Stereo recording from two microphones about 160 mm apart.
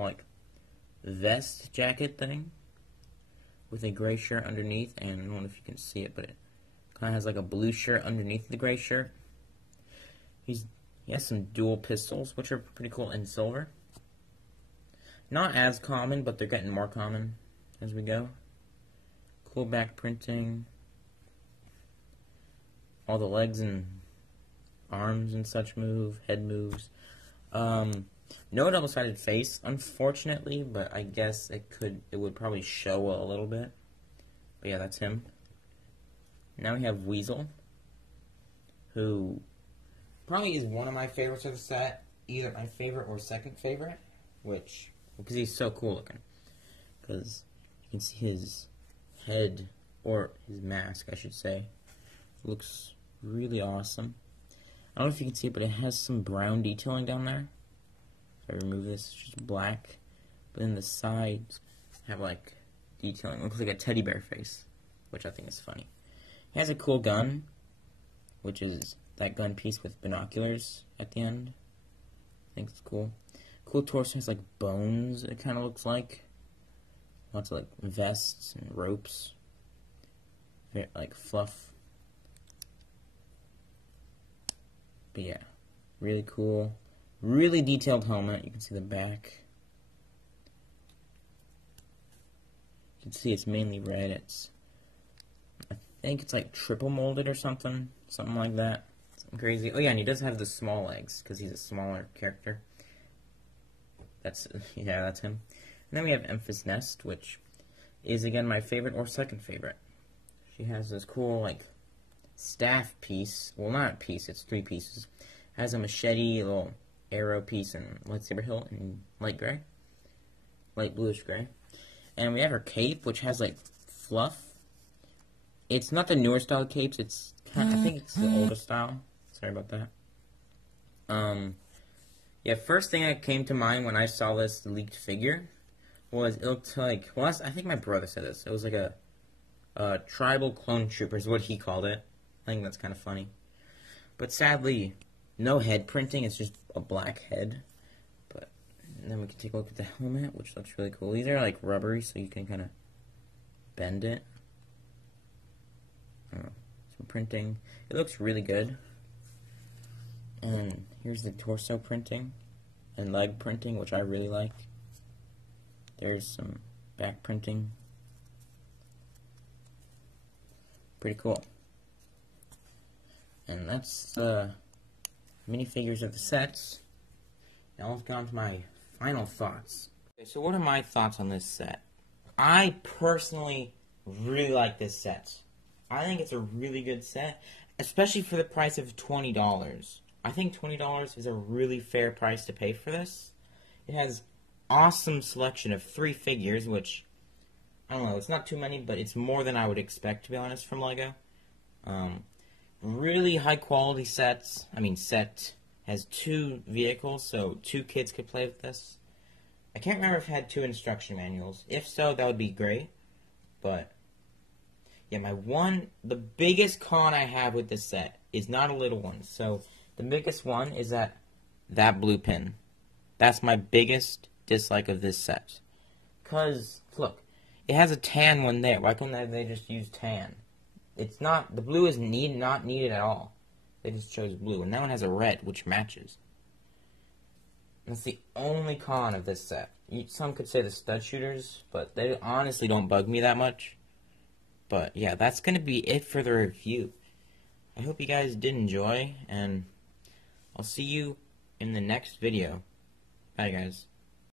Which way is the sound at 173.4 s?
25° left (ahead or behind).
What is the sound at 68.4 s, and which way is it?
Speech, 30° left (ahead or behind).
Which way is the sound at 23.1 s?
20° left (ahead or behind).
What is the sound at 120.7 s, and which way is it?
Speech, 20° left (ahead or behind).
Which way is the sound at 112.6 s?
20° left (ahead or behind).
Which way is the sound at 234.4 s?
45° left (ahead or behind).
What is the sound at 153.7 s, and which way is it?
Speech, 20° left (ahead or behind).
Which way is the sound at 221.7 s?
45° left (ahead or behind).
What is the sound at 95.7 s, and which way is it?
Speech, 20° left (ahead or behind).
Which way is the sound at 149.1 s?
20° left (ahead or behind).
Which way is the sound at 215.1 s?
45° left (ahead or behind).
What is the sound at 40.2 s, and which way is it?
Speech, 30° left (ahead or behind).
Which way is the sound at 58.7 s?
20° left (ahead or behind).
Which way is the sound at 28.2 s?
20° left (ahead or behind).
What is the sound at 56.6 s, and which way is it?
Speech, 20° left (ahead or behind).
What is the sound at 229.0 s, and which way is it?
Speech, 20° left (ahead or behind).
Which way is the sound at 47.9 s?
20° left (ahead or behind).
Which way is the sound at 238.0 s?
15° left (ahead or behind).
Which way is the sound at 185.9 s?
40° left (ahead or behind).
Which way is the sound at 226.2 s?
15° left (ahead or behind).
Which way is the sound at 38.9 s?
15° left (ahead or behind).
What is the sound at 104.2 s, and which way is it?
Speech, 15° left (ahead or behind).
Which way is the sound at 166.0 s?
30° left (ahead or behind).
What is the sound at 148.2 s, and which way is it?
Burping, 20° left (ahead or behind).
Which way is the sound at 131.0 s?
15° left (ahead or behind).